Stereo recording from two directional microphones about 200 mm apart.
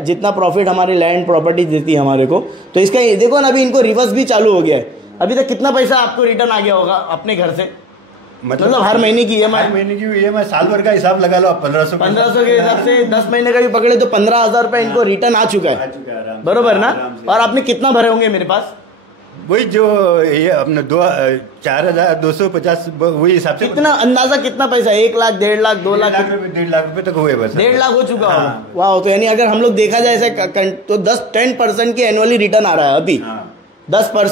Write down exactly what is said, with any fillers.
जितना प्रॉफिट हमारी land property देती है हमारे को, तो इसका देखो ना अभी इनको रिवर्स भी चालू हो गया है। अभी तक कितना पैसा आपको रिटर्न आ गया होगा अपने घर से? मतलब, मतलब हर महीने की ई एम आई महीने की ई एम आई साल भर का हिसाब लगा लो आप, पंद्रह सौ पंद्रह सौ के हिसाब से दस महीने का भी पकड़े तो पंद्रह हजार रुपए इनको रिटर्न आ चुका है, बरोबर ना? और आपने कितना भरे होंगे मेरे पास? वही जो ये अपने दो चार हजार दो सौ पचास वही हिसाब से। कितना अंदाजा कितना पैसा? एक लाख डेढ़ लाख दो लाख डेढ़ लाख रुपए तक हुए बस। डेढ़ लाख हो चुका है। हाँ। वाह, तो यानी अगर हम लोग देखा जाए ऐसे तो दस टेन परसेंट की एनुअली रिटर्न आ रहा है अभी। हाँ। दस परसेंट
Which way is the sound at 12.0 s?
70° left (ahead or behind).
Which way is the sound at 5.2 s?
10° right (ahead or behind).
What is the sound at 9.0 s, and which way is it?
A man's voice, 30° right (ahead or behind).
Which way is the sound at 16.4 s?
5° right (ahead or behind).